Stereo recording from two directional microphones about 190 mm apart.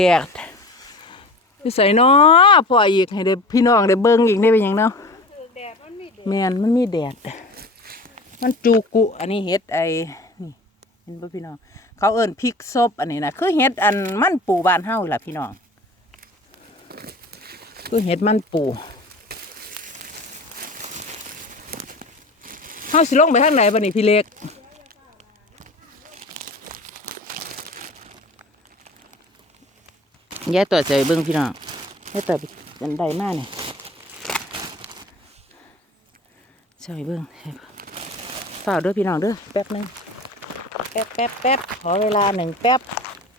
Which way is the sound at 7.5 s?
55° right (ahead or behind).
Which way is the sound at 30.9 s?
Centre (ahead or behind).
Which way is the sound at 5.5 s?
35° left (ahead or behind).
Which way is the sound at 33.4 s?
25° right (ahead or behind).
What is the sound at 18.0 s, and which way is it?
Speech, 35° left (ahead or behind).